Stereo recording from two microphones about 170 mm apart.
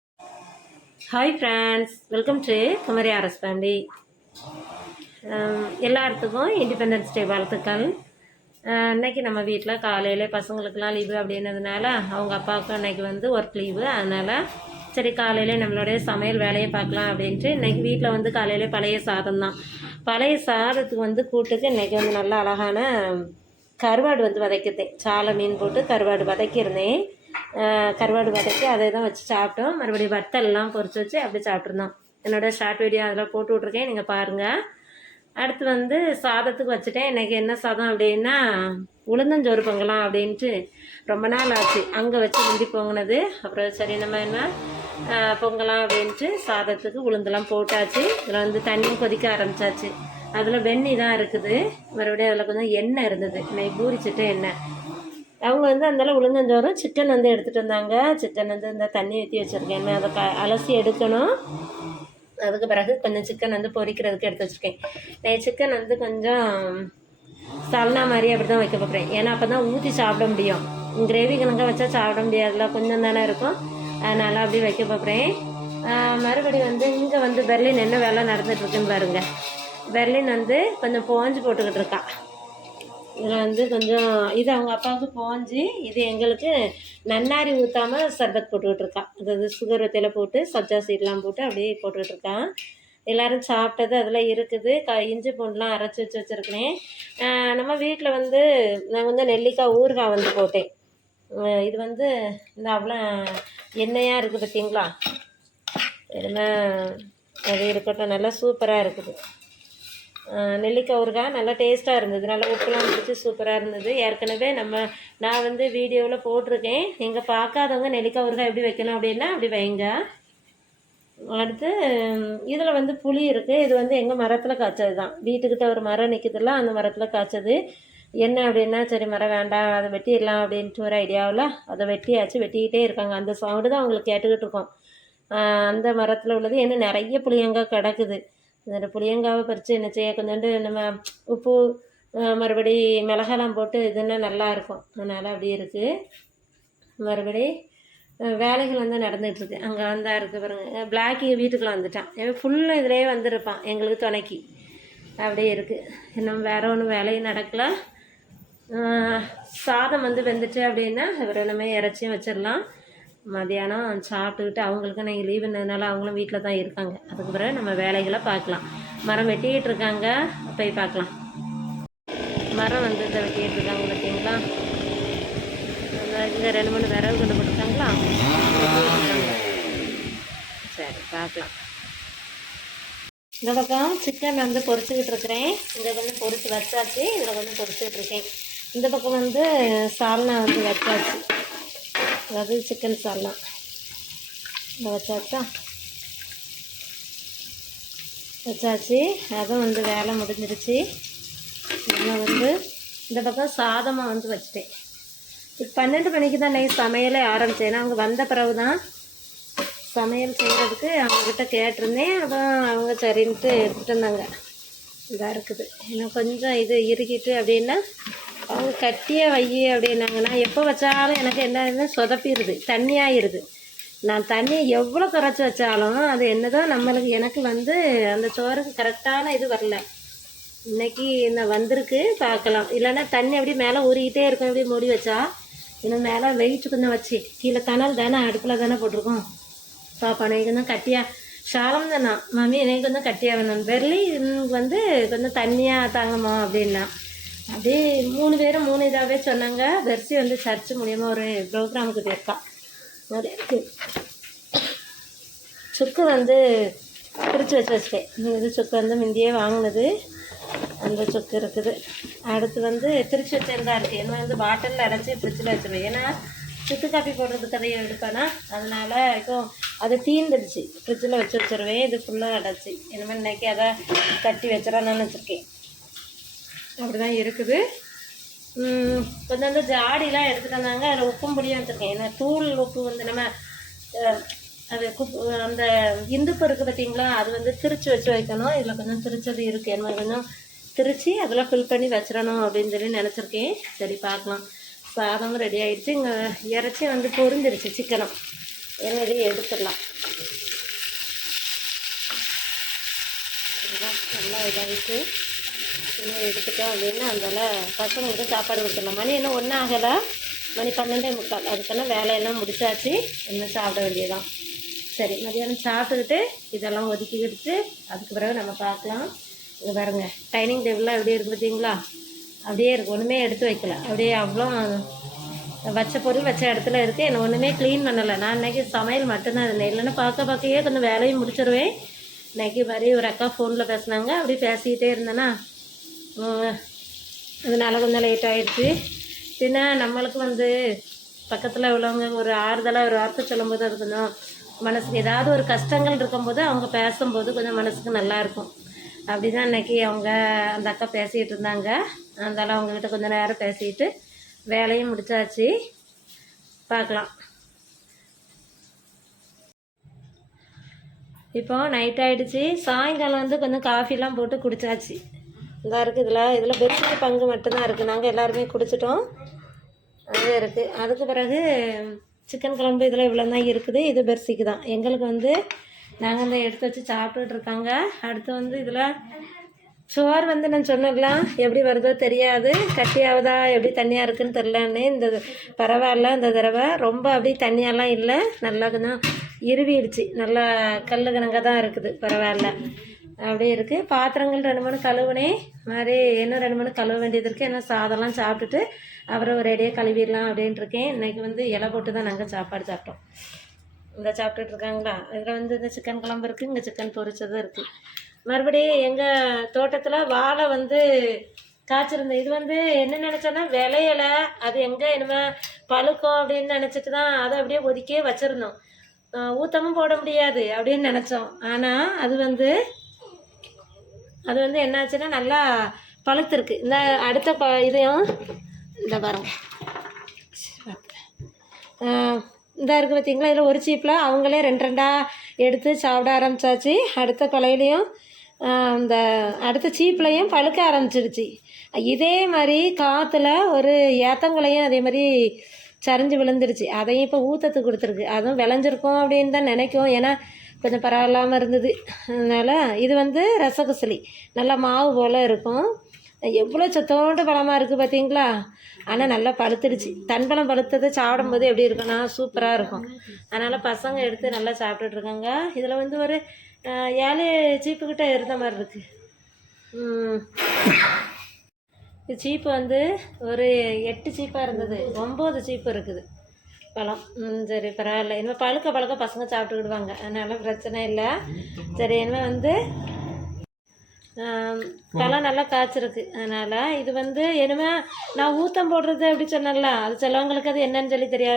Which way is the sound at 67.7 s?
10° right (ahead or behind).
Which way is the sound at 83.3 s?
5° right (ahead or behind).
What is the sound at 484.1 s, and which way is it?
A woman's voice, centre (ahead or behind).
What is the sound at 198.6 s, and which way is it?
Speech, 10° right (ahead or behind).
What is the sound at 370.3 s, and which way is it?
A woman's voice, 15° right (ahead or behind).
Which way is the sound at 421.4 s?
5° right (ahead or behind).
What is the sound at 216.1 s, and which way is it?
Dishes, 5° right (ahead or behind).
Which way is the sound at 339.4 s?
5° right (ahead or behind).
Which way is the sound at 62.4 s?
10° right (ahead or behind).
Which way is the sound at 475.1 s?
5° right (ahead or behind).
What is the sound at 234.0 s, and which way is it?
Speech, 5° right (ahead or behind).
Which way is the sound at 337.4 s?
5° left (ahead or behind).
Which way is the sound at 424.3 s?
5° right (ahead or behind).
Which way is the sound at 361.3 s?
10° right (ahead or behind).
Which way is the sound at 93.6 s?
5° right (ahead or behind).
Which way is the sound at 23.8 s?
5° right (ahead or behind).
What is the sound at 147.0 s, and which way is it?
A woman's voice, 10° right (ahead or behind).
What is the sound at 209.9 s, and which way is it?
Stir, 20° right (ahead or behind).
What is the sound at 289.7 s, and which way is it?
Speech, 10° right (ahead or behind).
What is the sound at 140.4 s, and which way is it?
A woman's voice, 10° right (ahead or behind).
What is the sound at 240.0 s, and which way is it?
Speech, 15° right (ahead or behind).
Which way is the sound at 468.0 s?
5° right (ahead or behind).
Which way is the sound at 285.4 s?
10° right (ahead or behind).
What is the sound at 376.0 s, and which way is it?
A woman's voice, 15° right (ahead or behind).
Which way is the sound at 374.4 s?
5° right (ahead or behind).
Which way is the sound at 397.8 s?
15° right (ahead or behind).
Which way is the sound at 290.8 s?
Centre (ahead or behind).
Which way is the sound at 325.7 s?
Centre (ahead or behind).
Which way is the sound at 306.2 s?
Centre (ahead or behind).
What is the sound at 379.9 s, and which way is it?
A woman's voice, 10° right (ahead or behind).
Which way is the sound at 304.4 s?
Centre (ahead or behind).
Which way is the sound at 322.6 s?
5° right (ahead or behind).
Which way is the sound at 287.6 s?
5° right (ahead or behind).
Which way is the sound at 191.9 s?
5° right (ahead or behind).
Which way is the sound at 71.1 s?
10° right (ahead or behind).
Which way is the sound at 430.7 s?
5° right (ahead or behind).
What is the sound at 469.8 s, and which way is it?
Speech, 10° right (ahead or behind).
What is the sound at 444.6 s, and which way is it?
A woman's voice, 5° right (ahead or behind).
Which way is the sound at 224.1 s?
Centre (ahead or behind).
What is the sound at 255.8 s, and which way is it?
Speech, 10° right (ahead or behind).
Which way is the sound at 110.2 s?
5° right (ahead or behind).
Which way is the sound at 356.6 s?
10° right (ahead or behind).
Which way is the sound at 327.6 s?
5° right (ahead or behind).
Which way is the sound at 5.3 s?
5° right (ahead or behind).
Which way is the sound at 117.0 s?
10° right (ahead or behind).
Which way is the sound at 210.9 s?
5° right (ahead or behind).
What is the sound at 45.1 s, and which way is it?
Speech, 5° right (ahead or behind).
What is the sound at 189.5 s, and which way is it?
Speech, 5° right (ahead or behind).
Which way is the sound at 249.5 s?
20° right (ahead or behind).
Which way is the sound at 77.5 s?
10° right (ahead or behind).